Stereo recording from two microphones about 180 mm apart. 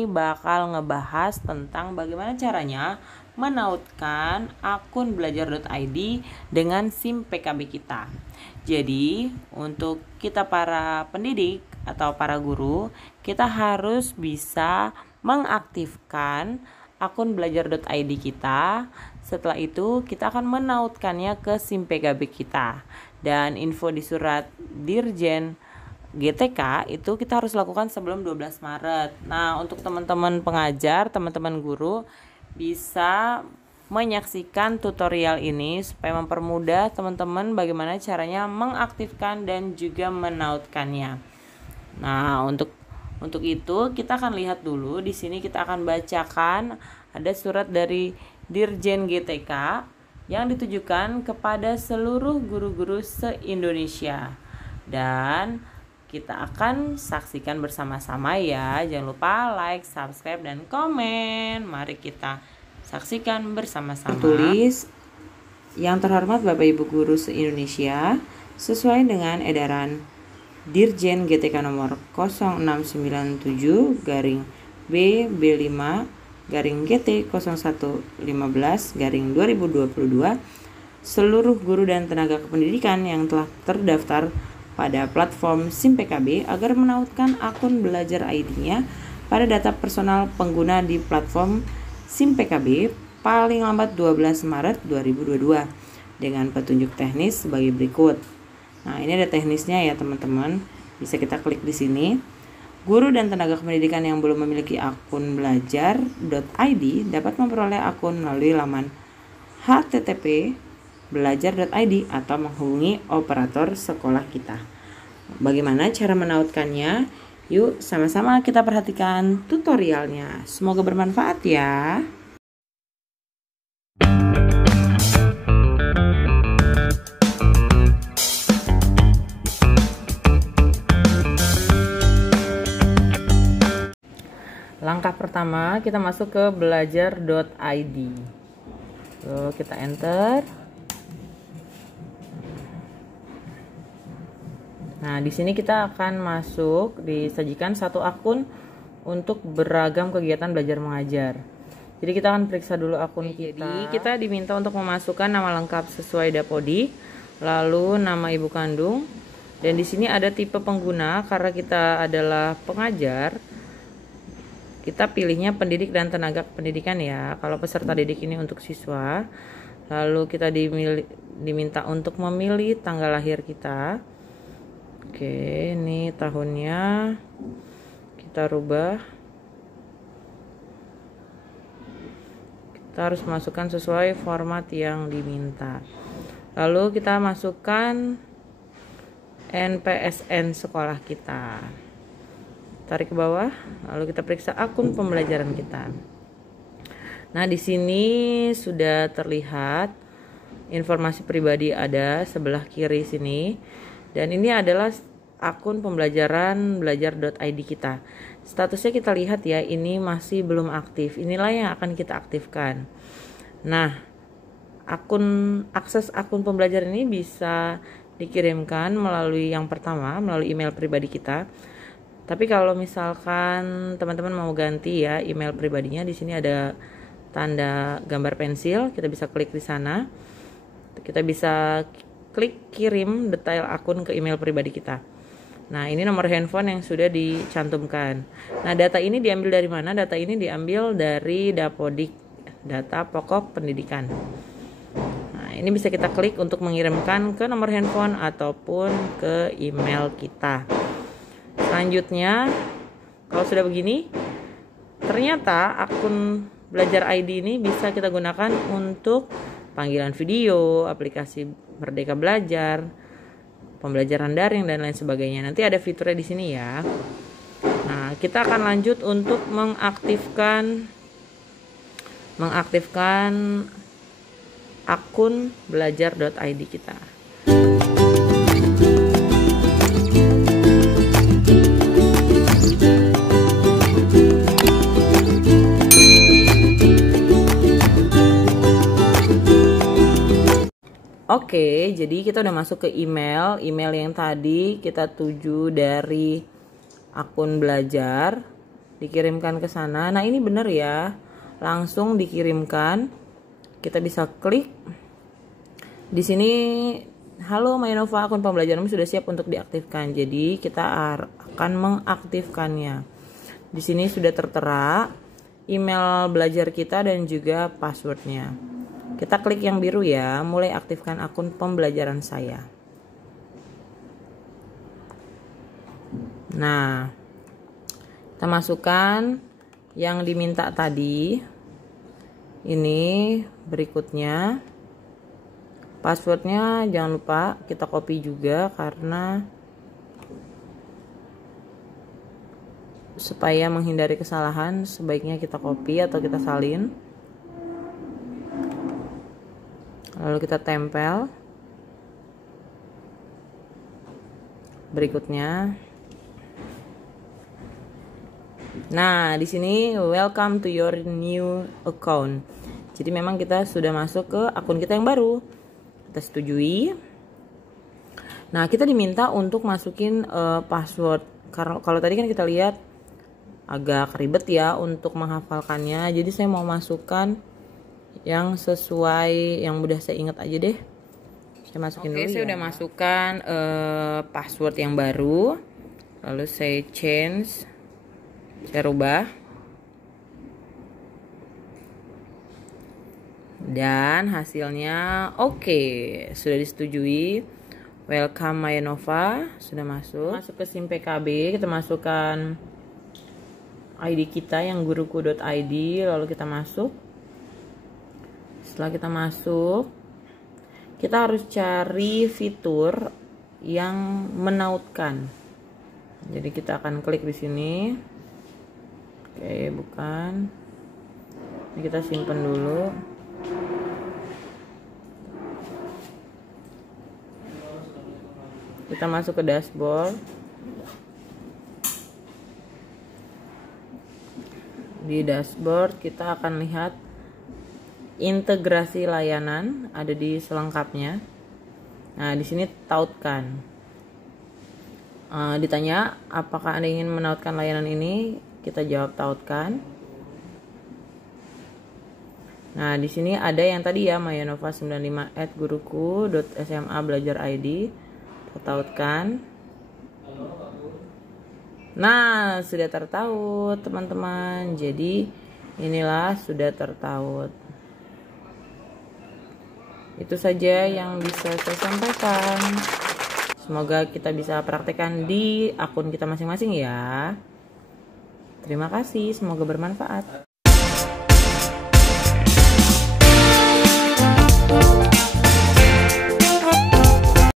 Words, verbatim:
bakal ngebahas tentang bagaimana caranya menautkan akun belajar dot i d dengan SIM P K B kita. Jadi untuk kita para pendidik atau para guru, kita harus bisa mengaktifkan akun belajar dot i d kita. Setelah itu kita akan menautkannya ke SIM P K B kita. Dan info di surat Dirjen G T K itu kita harus lakukan sebelum dua belas Maret. Nah, untuk teman-teman pengajar, teman-teman guru bisa menyaksikan tutorial ini supaya mempermudah teman-teman bagaimana caranya mengaktifkan dan juga menautkannya. Nah, untuk untuk itu kita akan lihat dulu di sini, kita akan bacakan ada surat dari Dirjen G T K yang ditujukan kepada seluruh guru-guru se-Indonesia. Dan kita akan saksikan bersama-sama ya. Jangan lupa like, subscribe, dan komen. Mari kita saksikan bersama-sama. Tulis, yang terhormat Bapak Ibu Guru se-Indonesia, sesuai dengan edaran Dirjen G T K nomor nol enam sembilan tujuh garing B B lima garing G T nol satu lima belas garing dua ribu dua puluh dua, seluruh guru dan tenaga kependidikan yang telah terdaftar pada platform SIM P K B agar menautkan akun belajar I D-nya pada data personal pengguna di platform SIM P K B paling lambat dua belas Maret dua ribu dua puluh dua dengan petunjuk teknis sebagai berikut. Nah, ini ada teknisnya ya teman-teman. Bisa kita klik di sini. Guru dan tenaga kependidikan yang belum memiliki akun belajar dot i d dapat memperoleh akun melalui laman h t t p belajar dot i d atau menghubungi operator sekolah kita. Bagaimana cara menautkannya? Yuk sama-sama kita perhatikan tutorialnya. Semoga bermanfaat ya. Langkah pertama, kita masuk ke belajar dot i d. Lalu kita enter. Nah, di sini kita akan masuk, disajikan satu akun untuk beragam kegiatan belajar mengajar. Jadi kita akan periksa dulu akun kita. Jadi kita diminta untuk memasukkan nama lengkap sesuai Dapodi, lalu nama ibu kandung, dan di sini ada tipe pengguna. Karena kita adalah pengajar, kita pilihnya pendidik dan tenaga pendidikan ya. Kalau peserta didik ini untuk siswa. Lalu kita dimilih, diminta untuk memilih tanggal lahir kita. Oke, ini tahunnya kita rubah. Kita harus masukkan sesuai format yang diminta. Lalu kita masukkan N P S N sekolah kita. Tarik ke bawah, lalu kita periksa akun pembelajaran kita. Nah, di sini sudah terlihat informasi pribadi ada sebelah kiri sini. Dan ini adalah akun pembelajaran belajar dot i d kita. Statusnya kita lihat ya, ini masih belum aktif. Inilah yang akan kita aktifkan. Nah, akun akses akun pembelajaran ini bisa dikirimkan melalui yang pertama, melalui email pribadi kita. Tapi kalau misalkan teman-teman mau ganti ya email pribadinya, di sini ada tanda gambar pensil, kita bisa klik di sana. Kita bisa klik kirim detail akun ke email pribadi kita. Nah, ini nomor handphone yang sudah dicantumkan. Nah, data ini diambil dari mana? Data ini diambil dari Dapodik, data pokok pendidikan. Nah, ini bisa kita klik untuk mengirimkan ke nomor handphone ataupun ke email kita. Selanjutnya, kalau sudah begini, ternyata akun belajar I D ini bisa kita gunakan untuk panggilan video, aplikasi Merdeka Belajar, pembelajaran daring dan lain sebagainya. Nanti ada fiturnya di sini ya. Nah, kita akan lanjut untuk mengaktifkan mengaktifkan akun belajar dot i d kita. Oke, jadi kita udah masuk ke email, email yang tadi kita tuju dari akun belajar, dikirimkan ke sana. Nah, ini bener ya, langsung dikirimkan. Kita bisa klik di sini, halo Mainova, akun pembelajaranmu sudah siap untuk diaktifkan. Jadi kita akan mengaktifkannya. Di sini sudah tertera email belajar kita dan juga passwordnya. Kita klik yang biru ya, mulai aktifkan akun pembelajaran saya. Nah, kita masukkan yang diminta tadi. Ini berikutnya. Passwordnya jangan lupa kita copy juga karena supaya menghindari kesalahan sebaiknya kita copy atau kita salin. Lalu kita tempel. Berikutnya. Nah, di sini welcome to your new account. Jadi memang kita sudah masuk ke akun kita yang baru. Kita setujui. Nah, kita diminta untuk masukin uh, password. Karena kalau tadi kan kita lihat agak ribet ya untuk menghafalkannya. Jadi saya mau masukkan yang sesuai, yang mudah saya ingat aja deh. Saya masukin Oke, dulu. Oke, saya ya. udah masukkan uh, password yang baru. Lalu saya change, saya rubah. Dan hasilnya oke, okay, sudah disetujui. Welcome Mainova, sudah masuk. Masuk ke SIM P K B, kita masukkan I D kita yang guruku dot i d, lalu kita masuk. Setelah kita masuk, kita harus cari fitur yang menautkan. Jadi kita akan klik di sini. Oke, bukan. Ini kita simpan dulu. Kita masuk ke dashboard. Di dashboard kita akan lihat integrasi layanan, ada di selengkapnya. Nah, di sini tautkan. Uh, ditanya apakah Anda ingin menautkan layanan ini, kita jawab tautkan. Nah, di sini ada yang tadi ya, mainova sembilan lima at guruku dot s m a belajar i d, kita tautkan. Nah, sudah tertaut teman-teman. Jadi inilah sudah tertaut. Itu saja yang bisa saya sampaikan. Semoga kita bisa praktekkan di akun kita masing-masing ya. Terima kasih, semoga bermanfaat.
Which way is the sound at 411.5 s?
10° right (ahead or behind).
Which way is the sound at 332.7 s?
15° left (ahead or behind).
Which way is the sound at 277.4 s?
Centre (ahead or behind).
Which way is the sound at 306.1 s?
15° left (ahead or behind).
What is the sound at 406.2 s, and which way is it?
Speech, 5° right (ahead or behind).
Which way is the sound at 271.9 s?
5° left (ahead or behind).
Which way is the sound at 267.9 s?
5° left (ahead or behind).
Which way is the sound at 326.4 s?
15° left (ahead or behind).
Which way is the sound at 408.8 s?
Centre (ahead or behind).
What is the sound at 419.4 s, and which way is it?
Speech, 5° right (ahead or behind).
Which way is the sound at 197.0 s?
10° left (ahead or behind).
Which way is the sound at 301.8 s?
15° left (ahead or behind).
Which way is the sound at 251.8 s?
5° left (ahead or behind).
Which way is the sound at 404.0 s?
10° left (ahead or behind).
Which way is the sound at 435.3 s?
5° right (ahead or behind).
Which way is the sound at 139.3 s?
5° left (ahead or behind).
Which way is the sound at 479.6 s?
5° right (ahead or behind).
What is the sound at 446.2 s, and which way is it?
Speech, 10° right (ahead or behind).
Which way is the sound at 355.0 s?
15° left (ahead or behind).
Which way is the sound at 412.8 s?
5° right (ahead or behind).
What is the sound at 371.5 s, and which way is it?
Speech, 10° left (ahead or behind).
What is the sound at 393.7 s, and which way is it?
Speech, 10° left (ahead or behind).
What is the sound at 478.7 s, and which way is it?
A woman's voice, 5° right (ahead or behind).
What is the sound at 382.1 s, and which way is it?
A woman's voice, 10° left (ahead or behind).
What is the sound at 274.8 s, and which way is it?
Speech, 5° left (ahead or behind).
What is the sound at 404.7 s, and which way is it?
Speech, 5° right (ahead or behind).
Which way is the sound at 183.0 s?
5° left (ahead or behind).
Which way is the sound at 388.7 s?
10° left (ahead or behind).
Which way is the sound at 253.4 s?
5° left (ahead or behind).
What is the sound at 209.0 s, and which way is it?
A woman's voice, 5° left (ahead or behind).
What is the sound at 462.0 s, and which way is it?
Speech, 15° right (ahead or behind).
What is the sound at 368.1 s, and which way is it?
Speech, 10° left (ahead or behind).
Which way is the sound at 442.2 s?
15° right (ahead or behind).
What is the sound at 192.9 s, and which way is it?
A woman's voice, 5° left (ahead or behind).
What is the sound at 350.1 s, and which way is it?
Speech, 15° left (ahead or behind).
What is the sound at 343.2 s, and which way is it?
A woman's voice, 20° left (ahead or behind).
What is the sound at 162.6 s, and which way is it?
A woman's voice, 10° left (ahead or behind).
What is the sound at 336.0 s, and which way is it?
A woman's voice, 15° left (ahead or behind).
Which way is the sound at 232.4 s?
5° left (ahead or behind).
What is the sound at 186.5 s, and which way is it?
A woman's voice, 10° left (ahead or behind).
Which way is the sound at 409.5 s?
10° right (ahead or behind).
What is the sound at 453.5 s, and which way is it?
Speech, 10° right (ahead or behind).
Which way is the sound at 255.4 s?
5° left (ahead or behind).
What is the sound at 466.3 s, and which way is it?
Speech, 5° right (ahead or behind).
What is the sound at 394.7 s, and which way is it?
Speech, 10° left (ahead or behind).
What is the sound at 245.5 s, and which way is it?
A woman's voice, 5° left (ahead or behind).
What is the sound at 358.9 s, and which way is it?
Speech, 10° left (ahead or behind).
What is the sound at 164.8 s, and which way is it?
A woman's voice, 10° left (ahead or behind).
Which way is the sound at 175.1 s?
10° left (ahead or behind).